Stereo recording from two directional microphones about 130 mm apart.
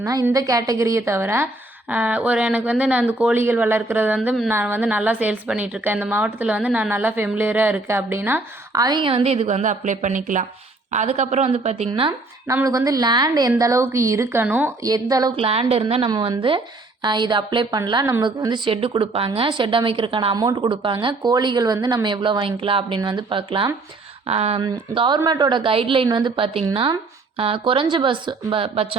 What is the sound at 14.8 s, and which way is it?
A woman's voice, 30° right (ahead or behind).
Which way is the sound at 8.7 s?
30° right (ahead or behind).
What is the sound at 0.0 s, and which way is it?
A woman's voice, 25° right (ahead or behind).